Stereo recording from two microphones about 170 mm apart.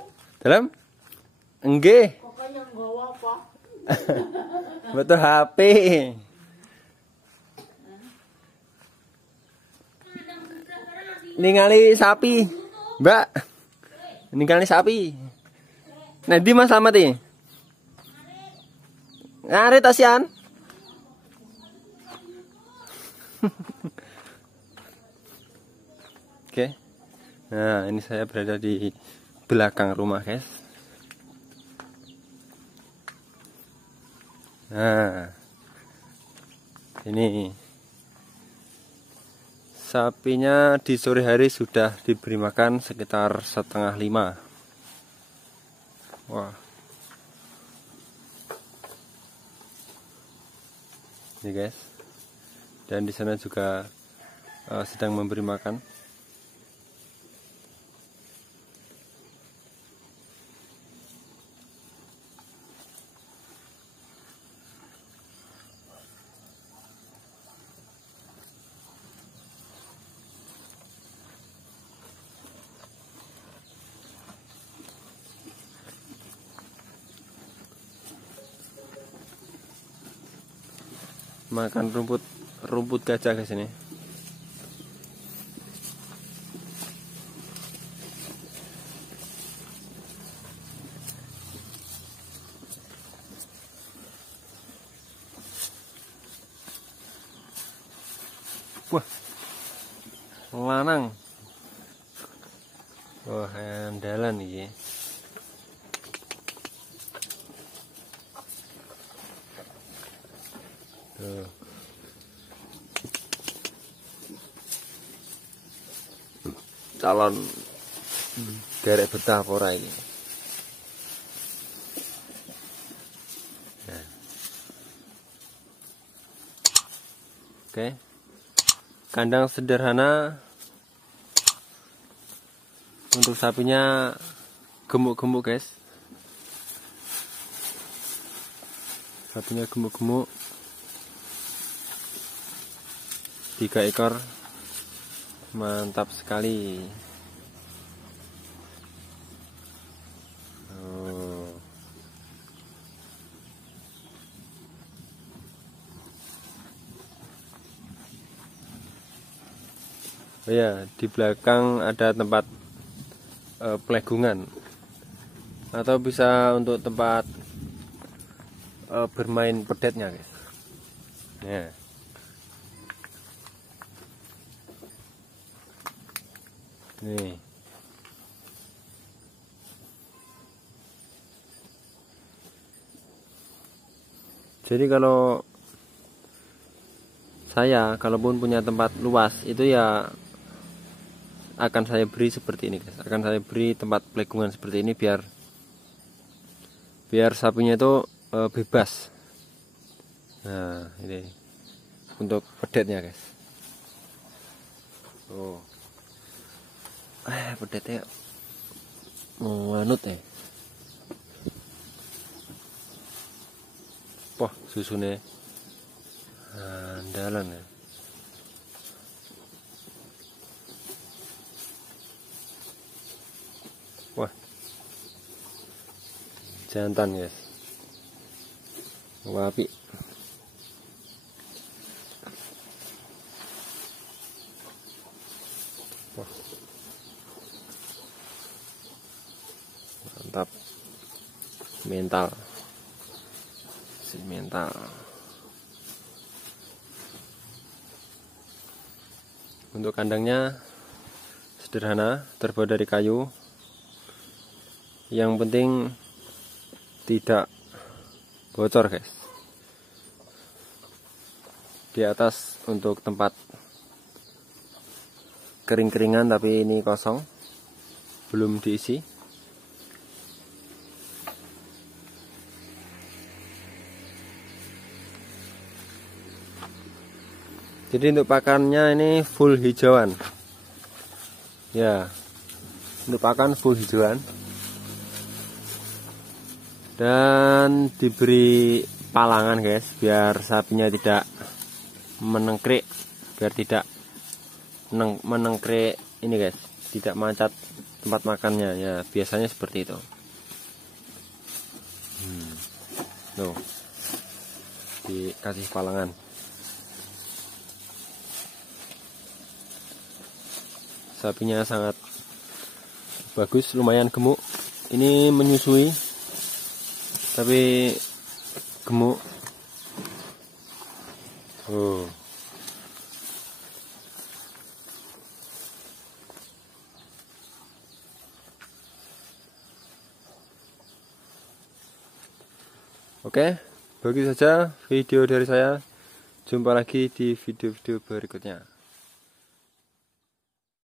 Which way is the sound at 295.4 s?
Centre (ahead or behind).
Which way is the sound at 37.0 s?
Centre (ahead or behind).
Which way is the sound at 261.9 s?
5° left (ahead or behind).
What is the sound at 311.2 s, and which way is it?
Speech, centre (ahead or behind).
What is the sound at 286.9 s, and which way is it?
Speech, 5° right (ahead or behind).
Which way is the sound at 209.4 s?
30° right (ahead or behind).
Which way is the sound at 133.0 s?
Centre (ahead or behind).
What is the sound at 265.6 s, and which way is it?
Speech, 15° right (ahead or behind).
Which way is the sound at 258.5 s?
10° left (ahead or behind).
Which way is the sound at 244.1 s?
5° left (ahead or behind).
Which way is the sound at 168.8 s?
15° right (ahead or behind).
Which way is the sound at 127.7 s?
5° left (ahead or behind).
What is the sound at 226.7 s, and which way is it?
Speech, 10° left (ahead or behind).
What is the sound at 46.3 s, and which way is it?
Speech, centre (ahead or behind).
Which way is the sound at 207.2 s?
10° right (ahead or behind).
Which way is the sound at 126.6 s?
Centre (ahead or behind).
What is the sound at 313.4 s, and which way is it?
Speech, 25° left (ahead or behind).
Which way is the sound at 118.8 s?
20° right (ahead or behind).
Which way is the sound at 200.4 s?
5° left (ahead or behind).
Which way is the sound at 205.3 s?
Centre (ahead or behind).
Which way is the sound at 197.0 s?
5° left (ahead or behind).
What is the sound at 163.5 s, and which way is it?
Speech, 5° left (ahead or behind).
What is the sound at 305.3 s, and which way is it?
Speech, centre (ahead or behind).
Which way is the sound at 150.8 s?
Centre (ahead or behind).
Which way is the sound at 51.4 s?
5° right (ahead or behind).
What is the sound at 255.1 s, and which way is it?
Speech, centre (ahead or behind).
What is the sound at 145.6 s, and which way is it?
Speech, 10° left (ahead or behind).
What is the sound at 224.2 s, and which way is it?
Speech, centre (ahead or behind).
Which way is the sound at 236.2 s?
10° right (ahead or behind).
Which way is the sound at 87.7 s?
60° right (ahead or behind).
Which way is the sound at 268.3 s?
Centre (ahead or behind).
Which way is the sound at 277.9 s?
Centre (ahead or behind).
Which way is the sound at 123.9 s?
Centre (ahead or behind).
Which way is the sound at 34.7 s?
10° right (ahead or behind).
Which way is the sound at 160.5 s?
10° right (ahead or behind).